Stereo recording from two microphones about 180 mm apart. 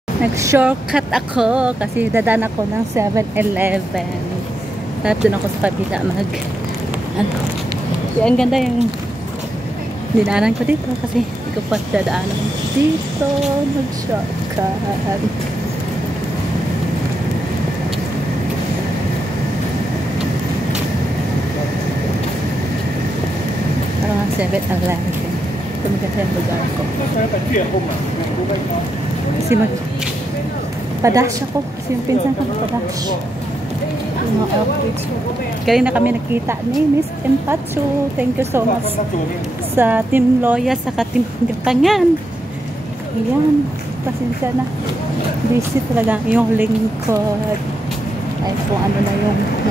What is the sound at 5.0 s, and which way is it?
Speech, 5° right (ahead or behind).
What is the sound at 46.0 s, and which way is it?
A woman's voice, 10° right (ahead or behind).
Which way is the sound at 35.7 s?
5° right (ahead or behind).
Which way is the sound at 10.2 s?
5° right (ahead or behind).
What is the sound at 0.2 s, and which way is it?
Speech, 15° right (ahead or behind).